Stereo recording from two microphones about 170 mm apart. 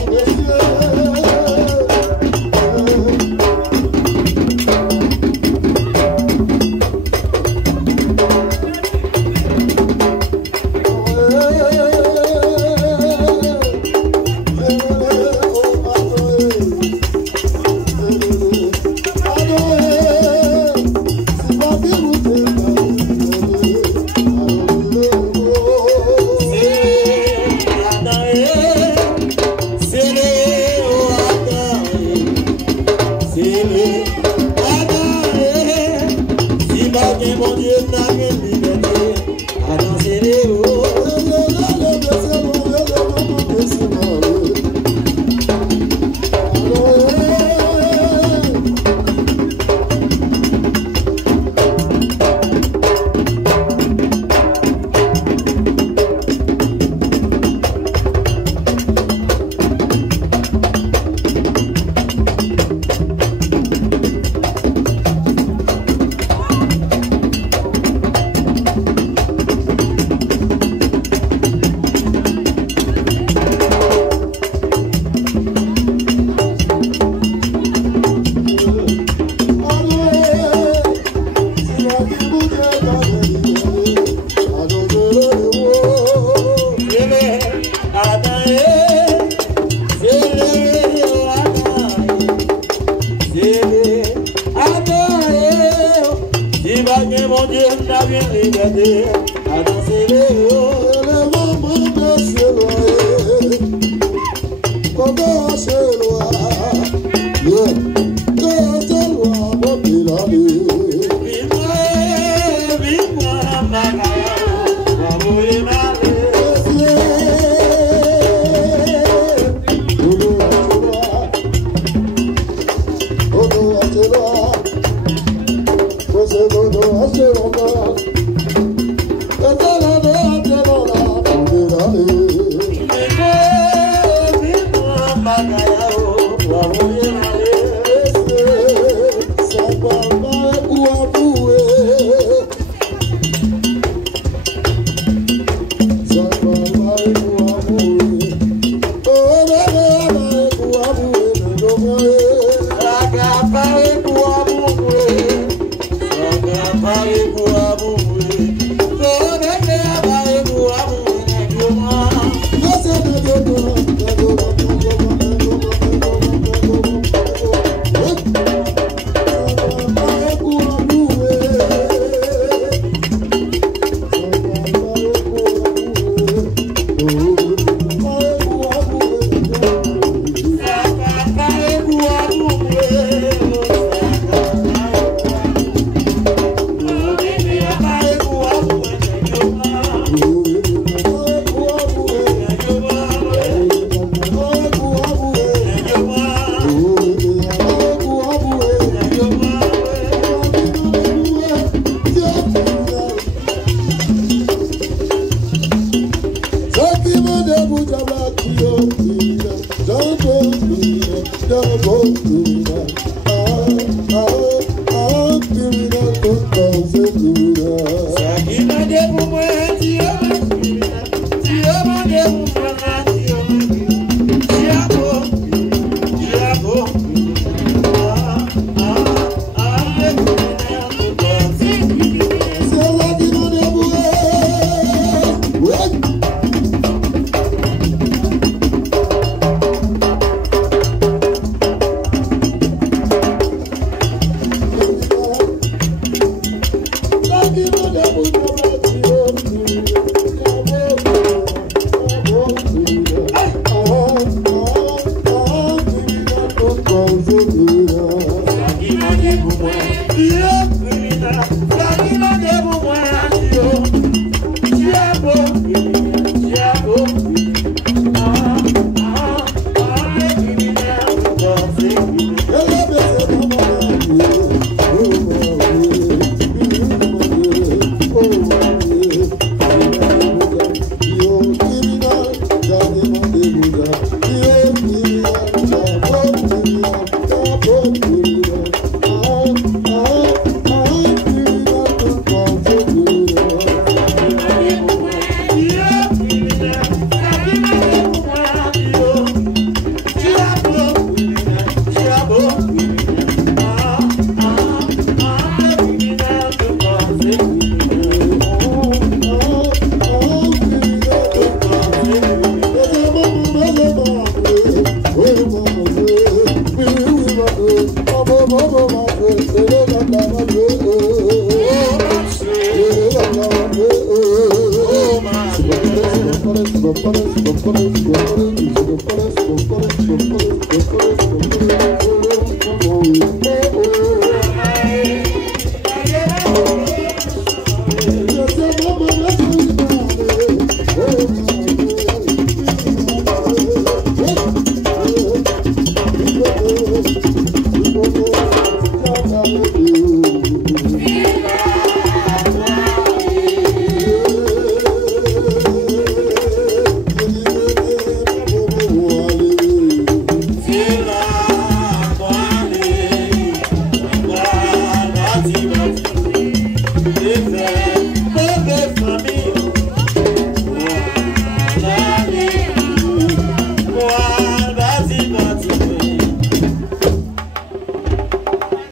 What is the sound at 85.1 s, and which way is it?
Music, 45° left (ahead or behind).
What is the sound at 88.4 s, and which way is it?
Music, 45° left (ahead or behind).